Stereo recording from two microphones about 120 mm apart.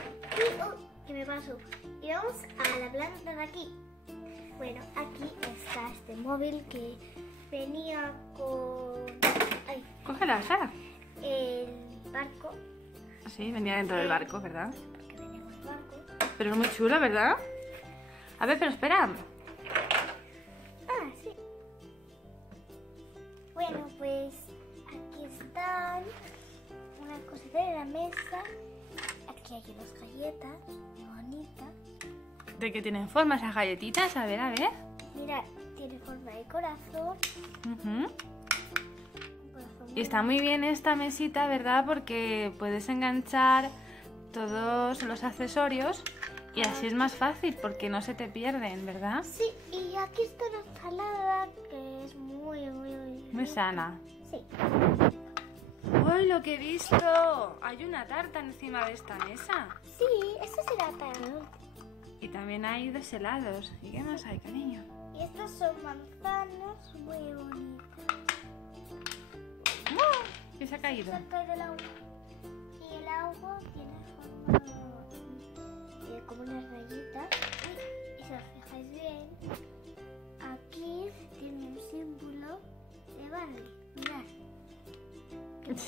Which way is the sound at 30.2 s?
20° left (ahead or behind).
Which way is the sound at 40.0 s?
15° left (ahead or behind).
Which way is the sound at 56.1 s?
25° left (ahead or behind).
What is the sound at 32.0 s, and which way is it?
Speech, 5° right (ahead or behind).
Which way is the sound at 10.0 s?
10° left (ahead or behind).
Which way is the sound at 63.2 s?
30° left (ahead or behind).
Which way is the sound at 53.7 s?
5° left (ahead or behind).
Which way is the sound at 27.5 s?
5° left (ahead or behind).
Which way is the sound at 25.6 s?
Centre (ahead or behind).